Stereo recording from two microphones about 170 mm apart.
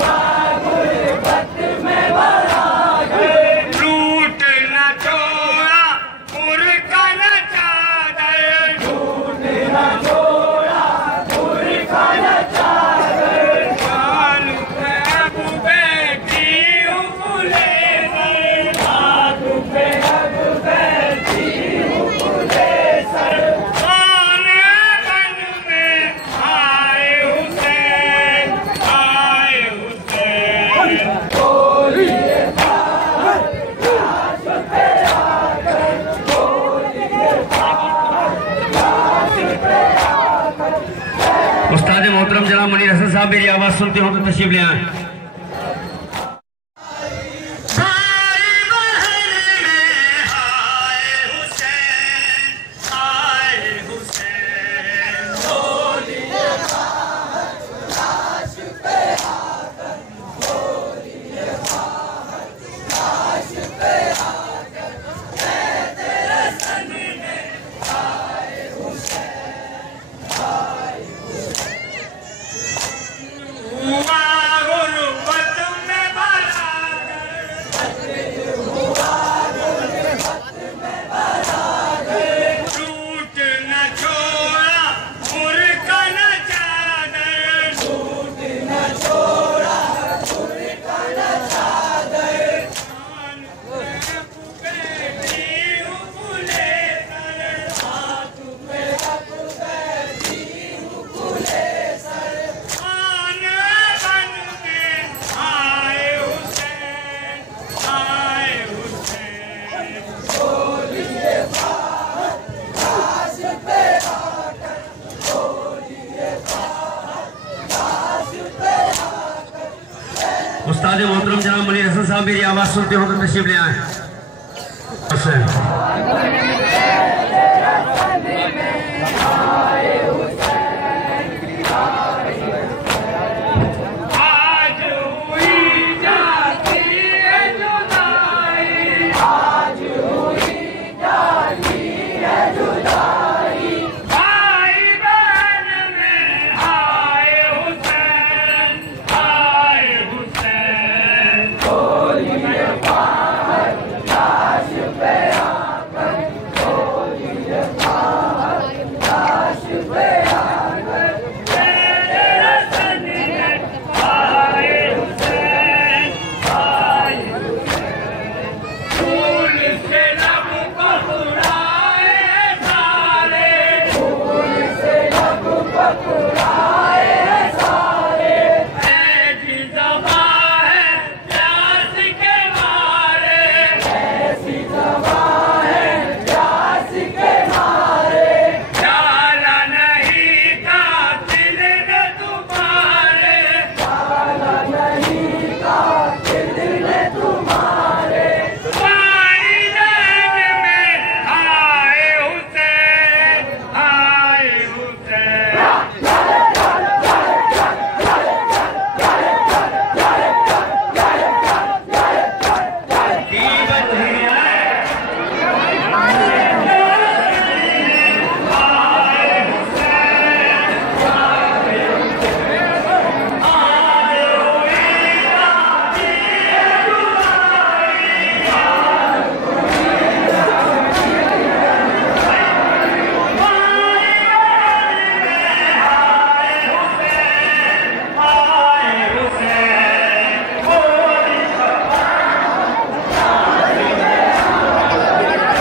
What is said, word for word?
उस्ताद मोहतरम जनाब मनी हसन साहब मेरी आवाज सुनते हो तो तशरीफ ले आए। उस्ताद मोहतरम जनाब मनी हसन साहब मेरी आवाज सुनते हो तो तशरीफ ले आए।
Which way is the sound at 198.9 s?
5° right (ahead or behind).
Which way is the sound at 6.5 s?
20° right (ahead or behind).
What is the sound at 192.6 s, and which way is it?
Music, 20° right (ahead or behind).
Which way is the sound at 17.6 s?
30° left (ahead or behind).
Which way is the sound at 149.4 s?
30° right (ahead or behind).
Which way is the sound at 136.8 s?
20° right (ahead or behind).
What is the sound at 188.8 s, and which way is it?
Chant, 15° right (ahead or behind).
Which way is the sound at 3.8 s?
20° right (ahead or behind).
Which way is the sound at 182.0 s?
25° right (ahead or behind).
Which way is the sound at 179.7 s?
25° right (ahead or behind).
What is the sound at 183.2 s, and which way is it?
Male singing, 25° right (ahead or behind).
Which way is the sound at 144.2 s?
20° right (ahead or behind).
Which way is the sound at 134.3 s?
20° right (ahead or behind).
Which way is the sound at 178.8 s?
25° right (ahead or behind).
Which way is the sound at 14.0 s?
20° right (ahead or behind).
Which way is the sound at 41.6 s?
60° left (ahead or behind).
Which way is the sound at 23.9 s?
50° left (ahead or behind).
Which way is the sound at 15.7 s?
Centre (ahead or behind).